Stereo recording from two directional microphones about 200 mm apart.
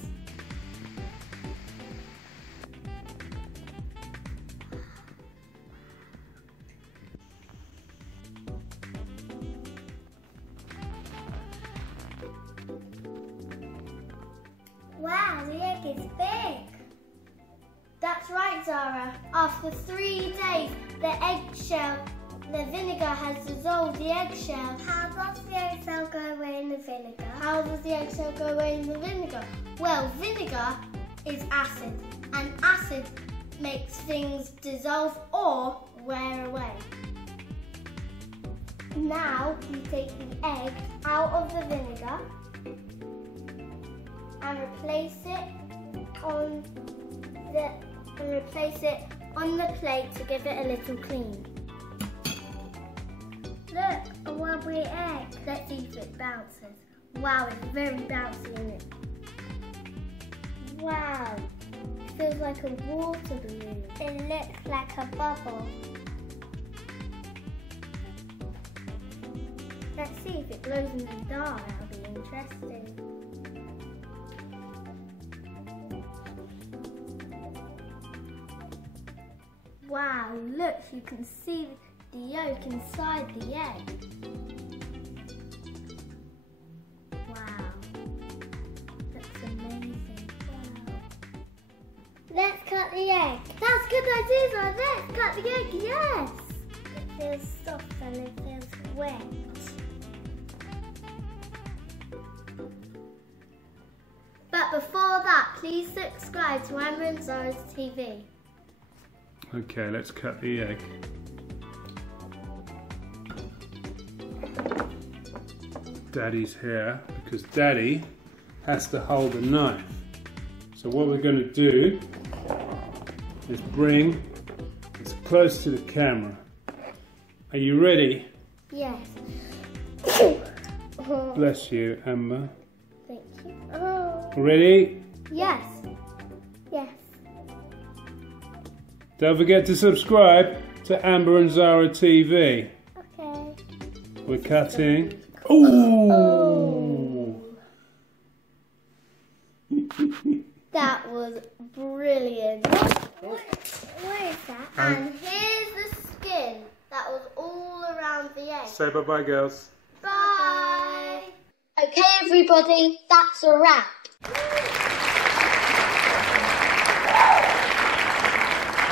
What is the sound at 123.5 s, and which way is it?
Speech, 15° right (ahead or behind).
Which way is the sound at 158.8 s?
10° right (ahead or behind).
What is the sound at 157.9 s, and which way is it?
A child's voice, 15° left (ahead or behind).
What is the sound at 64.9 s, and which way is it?
A child's voice, centre (ahead or behind).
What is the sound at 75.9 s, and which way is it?
Music, centre (ahead or behind).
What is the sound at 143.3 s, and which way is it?
Music, centre (ahead or behind).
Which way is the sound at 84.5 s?
Centre (ahead or behind).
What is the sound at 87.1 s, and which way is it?
Music, centre (ahead or behind).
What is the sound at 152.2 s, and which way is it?
Speech, 30° left (ahead or behind).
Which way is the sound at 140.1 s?
20° right (ahead or behind).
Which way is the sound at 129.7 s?
Centre (ahead or behind).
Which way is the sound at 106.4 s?
5° left (ahead or behind).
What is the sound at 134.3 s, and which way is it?
Speech, 5° left (ahead or behind).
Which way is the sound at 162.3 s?
45° right (ahead or behind).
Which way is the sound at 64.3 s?
10° right (ahead or behind).